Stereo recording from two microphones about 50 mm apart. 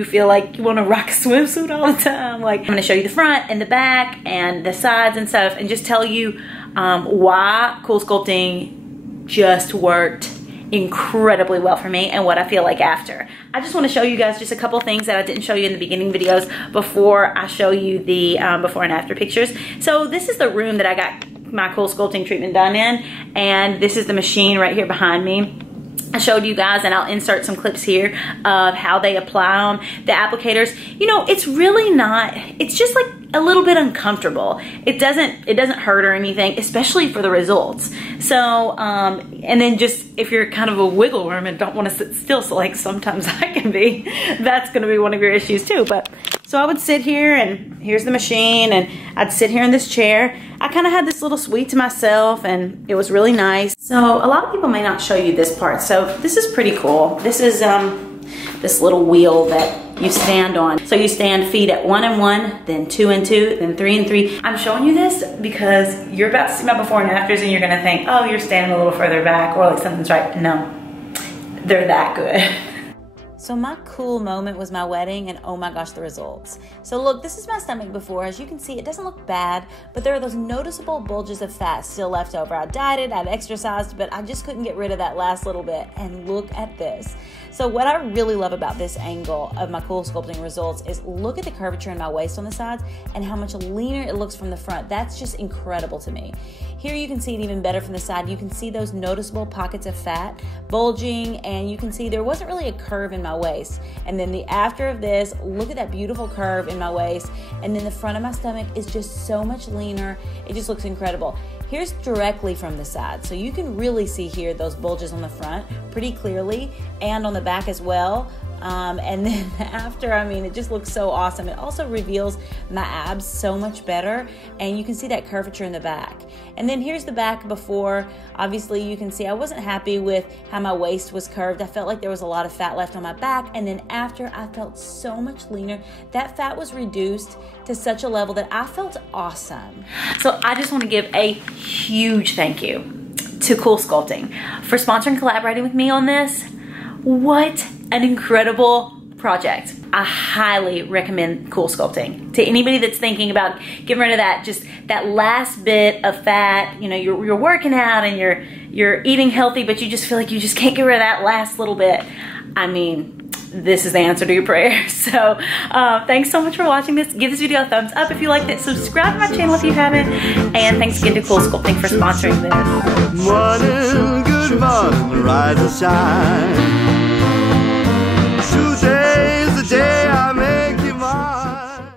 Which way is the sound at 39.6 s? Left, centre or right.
Right.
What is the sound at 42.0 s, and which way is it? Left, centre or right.
A woman's voice, right.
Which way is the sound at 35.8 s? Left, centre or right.
Centre.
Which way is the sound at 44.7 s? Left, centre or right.
Centre.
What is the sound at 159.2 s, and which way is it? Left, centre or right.
A woman's voice, centre.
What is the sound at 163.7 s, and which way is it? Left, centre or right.
A woman's voice, centre.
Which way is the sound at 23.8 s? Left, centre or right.
Right.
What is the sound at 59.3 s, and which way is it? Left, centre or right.
Speech, right.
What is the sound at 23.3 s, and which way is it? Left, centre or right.
A woman's voice, centre.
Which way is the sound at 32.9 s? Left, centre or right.
Right.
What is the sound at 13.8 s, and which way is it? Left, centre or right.
A woman's voice, centre.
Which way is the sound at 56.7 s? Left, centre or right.
Centre.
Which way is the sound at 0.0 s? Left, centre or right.
Centre.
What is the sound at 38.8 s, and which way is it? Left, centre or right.
A woman's voice, centre.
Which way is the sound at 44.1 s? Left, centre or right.
Centre.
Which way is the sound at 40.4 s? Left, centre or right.
Centre.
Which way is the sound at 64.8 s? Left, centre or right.
Centre.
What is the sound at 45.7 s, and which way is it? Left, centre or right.
Speech, right.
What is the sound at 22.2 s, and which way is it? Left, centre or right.
A woman's voice, centre.